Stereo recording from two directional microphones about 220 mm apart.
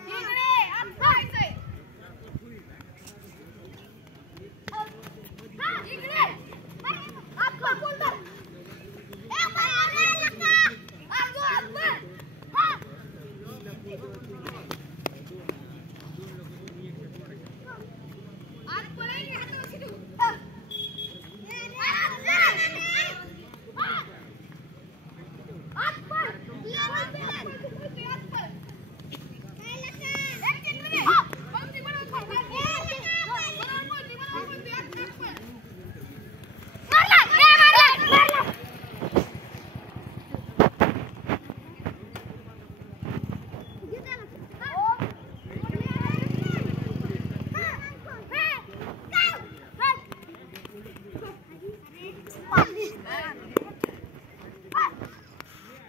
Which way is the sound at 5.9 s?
25° left (ahead or behind).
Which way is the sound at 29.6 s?
35° left (ahead or behind).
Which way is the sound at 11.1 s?
45° left (ahead or behind).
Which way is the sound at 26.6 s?
15° right (ahead or behind).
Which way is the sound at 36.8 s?
Centre (ahead or behind).